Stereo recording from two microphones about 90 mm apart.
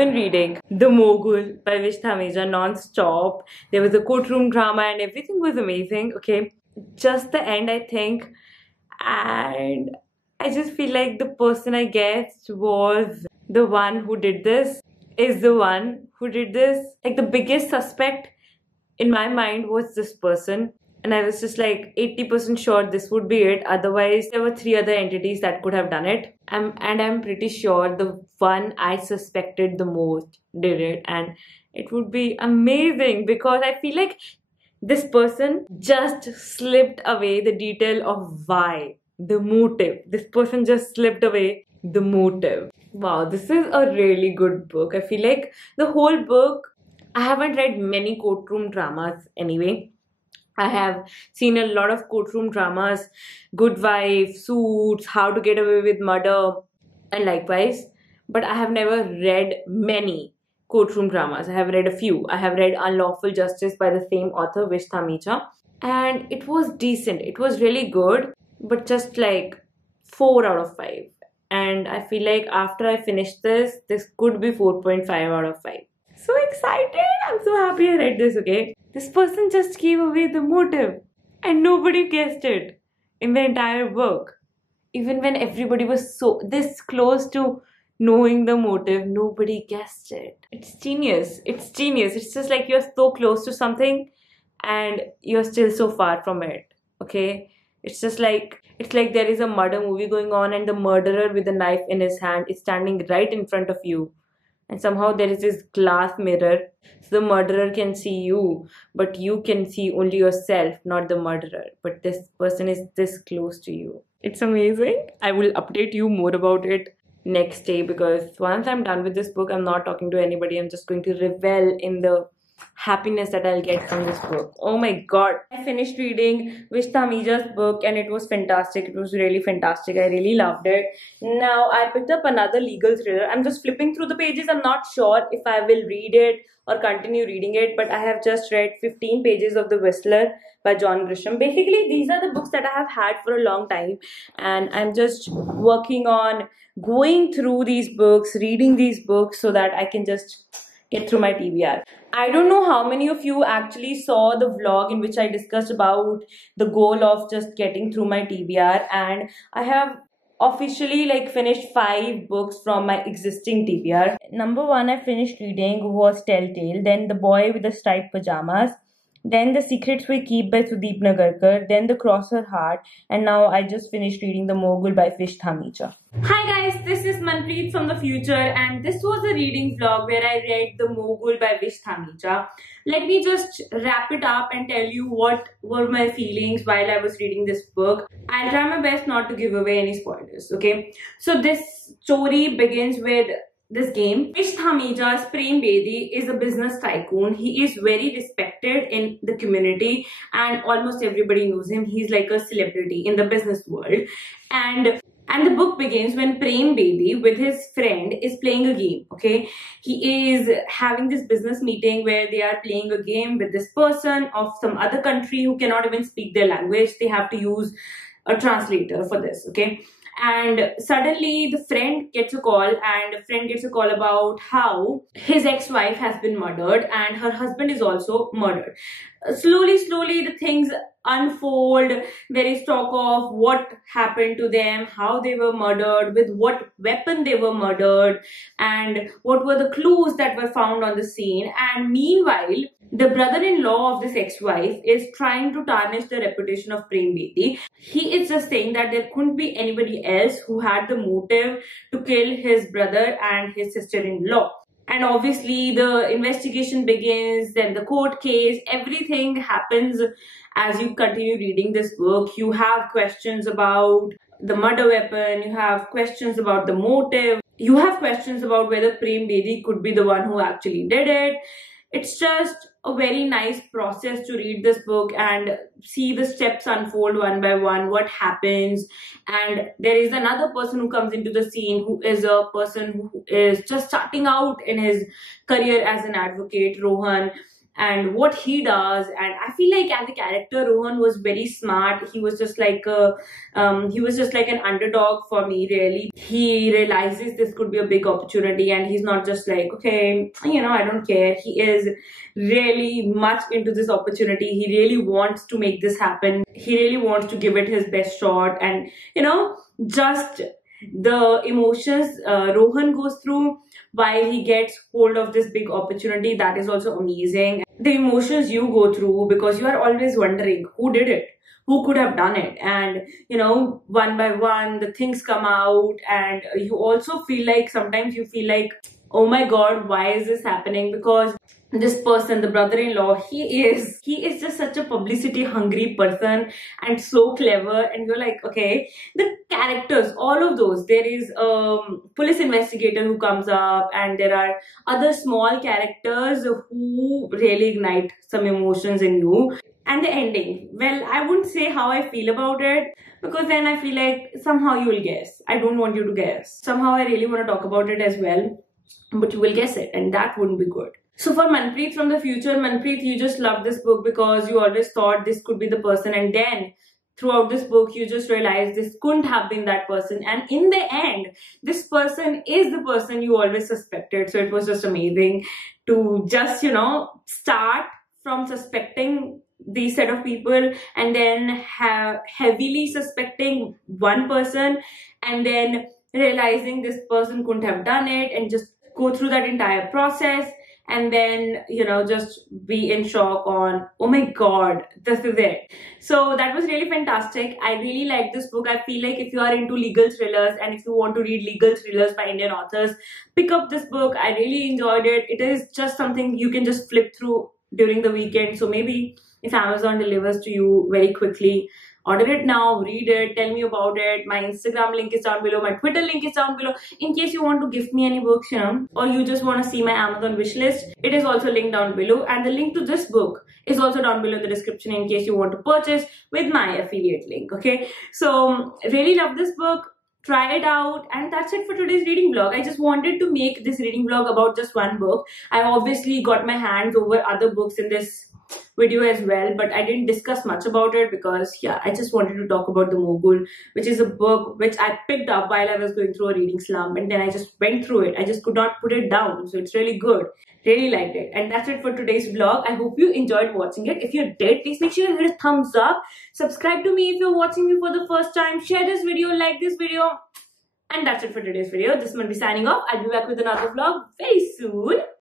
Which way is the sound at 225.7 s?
20° right (ahead or behind).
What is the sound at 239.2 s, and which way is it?
A woman's voice, 20° right (ahead or behind).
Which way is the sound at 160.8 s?
15° right (ahead or behind).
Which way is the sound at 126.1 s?
5° right (ahead or behind).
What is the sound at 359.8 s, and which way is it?
A woman's voice, 15° right (ahead or behind).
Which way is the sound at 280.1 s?
15° right (ahead or behind).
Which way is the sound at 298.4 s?
20° right (ahead or behind).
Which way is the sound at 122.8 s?
10° right (ahead or behind).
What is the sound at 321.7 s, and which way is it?
Speech, 20° right (ahead or behind).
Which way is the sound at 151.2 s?
15° right (ahead or behind).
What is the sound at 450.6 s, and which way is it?
Speech, 15° right (ahead or behind).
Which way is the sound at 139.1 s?
15° right (ahead or behind).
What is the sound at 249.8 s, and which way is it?
A woman's voice, 20° right (ahead or behind).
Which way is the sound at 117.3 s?
5° left (ahead or behind).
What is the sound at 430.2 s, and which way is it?
A woman's voice, 15° right (ahead or behind).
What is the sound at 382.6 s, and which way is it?
A woman's voice, 20° right (ahead or behind).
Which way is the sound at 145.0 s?
Centre (ahead or behind).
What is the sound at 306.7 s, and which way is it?
Speech, 20° right (ahead or behind).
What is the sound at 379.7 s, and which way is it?
A woman's voice, 20° right (ahead or behind).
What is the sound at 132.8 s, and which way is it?
Speech, 10° right (ahead or behind).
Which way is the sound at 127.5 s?
5° right (ahead or behind).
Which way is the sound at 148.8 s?
15° right (ahead or behind).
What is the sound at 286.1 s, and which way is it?
A woman's voice, 20° right (ahead or behind).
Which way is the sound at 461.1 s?
15° right (ahead or behind).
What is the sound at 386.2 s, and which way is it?
A woman's voice, 20° right (ahead or behind).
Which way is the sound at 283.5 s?
15° right (ahead or behind).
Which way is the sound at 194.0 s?
20° right (ahead or behind).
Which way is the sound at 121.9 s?
20° left (ahead or behind).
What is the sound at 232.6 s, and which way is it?
A woman's voice, 20° right (ahead or behind).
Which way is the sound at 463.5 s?
20° left (ahead or behind).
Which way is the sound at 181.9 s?
20° right (ahead or behind).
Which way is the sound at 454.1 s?
20° right (ahead or behind).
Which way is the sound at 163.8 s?
20° left (ahead or behind).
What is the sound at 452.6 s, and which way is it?
A woman's voice, 5° right (ahead or behind).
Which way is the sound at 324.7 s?
20° right (ahead or behind).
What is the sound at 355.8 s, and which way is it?
A woman's voice, 20° right (ahead or behind).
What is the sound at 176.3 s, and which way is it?
A woman's voice, 20° right (ahead or behind).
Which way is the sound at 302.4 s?
15° right (ahead or behind).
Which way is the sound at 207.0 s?
20° right (ahead or behind).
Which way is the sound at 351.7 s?
15° right (ahead or behind).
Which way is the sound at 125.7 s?
20° left (ahead or behind).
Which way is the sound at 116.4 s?
15° left (ahead or behind).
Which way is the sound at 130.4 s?
20° right (ahead or behind).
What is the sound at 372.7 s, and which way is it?
A woman's voice, 20° right (ahead or behind).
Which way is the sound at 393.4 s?
20° right (ahead or behind).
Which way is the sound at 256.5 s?
20° right (ahead or behind).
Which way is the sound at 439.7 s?
20° right (ahead or behind).